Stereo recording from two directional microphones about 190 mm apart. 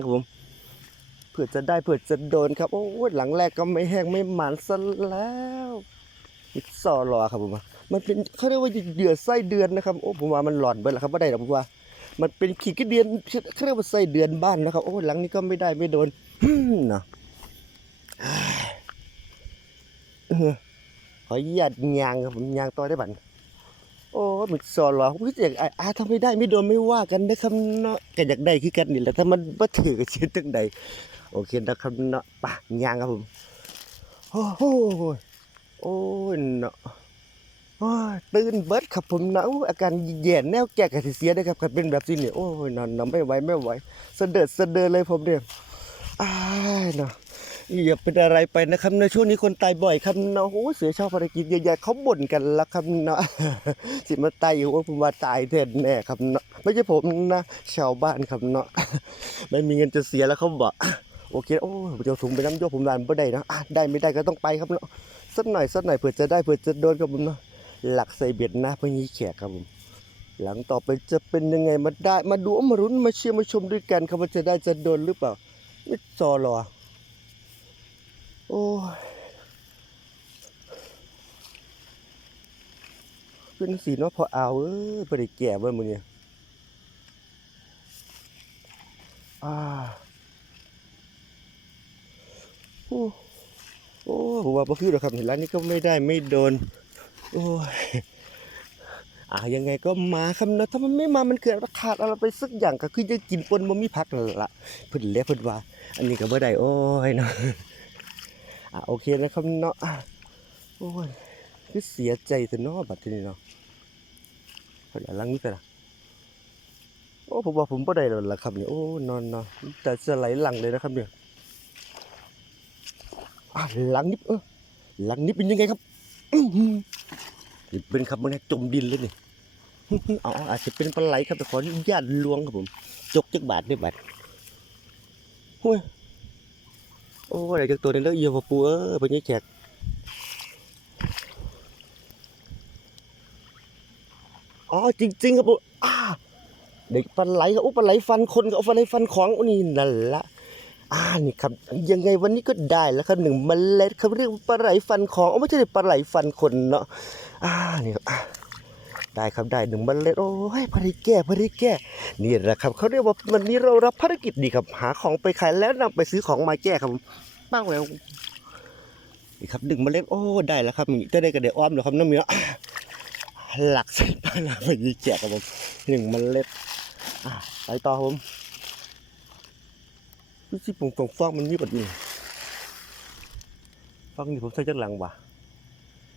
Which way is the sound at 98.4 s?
25° right (ahead or behind).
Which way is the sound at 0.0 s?
35° right (ahead or behind).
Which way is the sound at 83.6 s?
25° right (ahead or behind).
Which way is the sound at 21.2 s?
30° right (ahead or behind).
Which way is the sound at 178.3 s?
40° left (ahead or behind).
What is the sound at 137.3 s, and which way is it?
Speech, 15° right (ahead or behind).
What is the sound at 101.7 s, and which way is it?
Speech, 20° right (ahead or behind).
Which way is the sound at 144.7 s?
50° right (ahead or behind).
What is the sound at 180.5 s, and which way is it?
Speech, 30° right (ahead or behind).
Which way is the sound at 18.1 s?
45° right (ahead or behind).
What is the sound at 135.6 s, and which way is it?
Speech, 30° right (ahead or behind).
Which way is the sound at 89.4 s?
25° right (ahead or behind).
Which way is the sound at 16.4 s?
65° right (ahead or behind).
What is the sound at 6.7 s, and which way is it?
Speech, 30° right (ahead or behind).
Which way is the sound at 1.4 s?
25° right (ahead or behind).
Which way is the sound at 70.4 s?
25° right (ahead or behind).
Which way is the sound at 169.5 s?
35° right (ahead or behind).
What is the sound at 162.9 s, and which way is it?
Speech, 15° right (ahead or behind).